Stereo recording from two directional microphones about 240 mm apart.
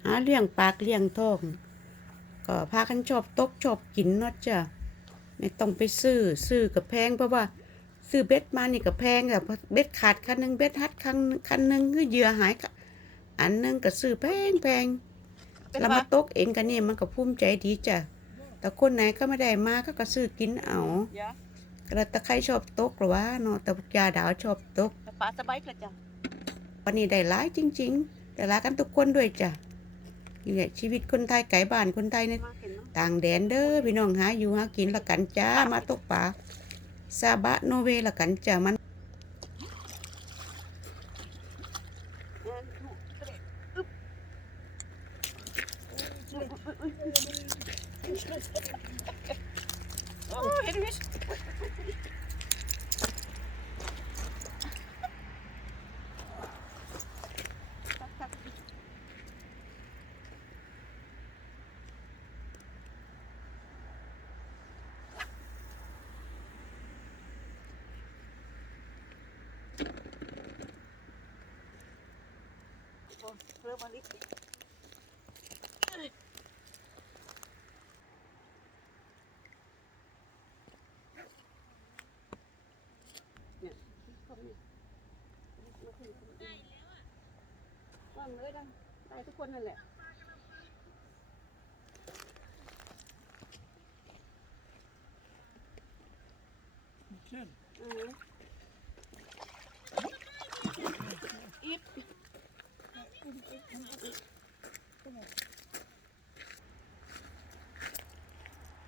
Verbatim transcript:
หาเลี้ยงปากเลี้ยงท้องก็พากันชอบตกชอบกินเนาะจ้ะไม่ต้องไปซื้อซื้อกับแพงเพราะว่าซื้อเบ็ดมานี่กับแพงอะเบ็ดขาดคันนึงเบ็ดฮัดคันคันนึงคือเหยื่อหายอันนึงก็ซื้อแพงแพงแล้วมาตกเองกันนี่มันก็ภูมิใจดีจ้ะแต่คนไหนก็ไม่ได้มาก็ก็ซื้อกินเอาแล้วแต่ใครชอบตกหรือว่าเนาะแต่ยาดาวชอบตกปลาสบายกันจ้ะวันนี้ได้หลายจริงๆได้หลายกันทุกคนด้วยจ้ะนี่แหละชีวิตคนไทยไก่บ้านคนไทยในต่างแดนเด้อพี่น้องหาอยู่หากินละกันจ้ามาตกปลาซาบะโนเวละกันจ้ามันเริ่มมาลิกเนี่ยเขาเนี่ยมาขึ้นได้แล้วอ่ะว่างเลยดังได้ทุกคนนั่นแหละอืออีฟ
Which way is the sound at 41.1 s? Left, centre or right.
Centre.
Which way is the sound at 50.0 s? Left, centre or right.
Right.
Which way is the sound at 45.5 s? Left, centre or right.
Left.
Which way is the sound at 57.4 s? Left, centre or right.
Left.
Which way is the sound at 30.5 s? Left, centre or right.
Centre.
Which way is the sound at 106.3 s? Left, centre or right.
Left.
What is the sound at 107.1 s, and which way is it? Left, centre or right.
Biting, left.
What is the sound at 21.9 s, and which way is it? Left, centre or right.
Speech, centre.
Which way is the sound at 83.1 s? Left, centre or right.
Centre.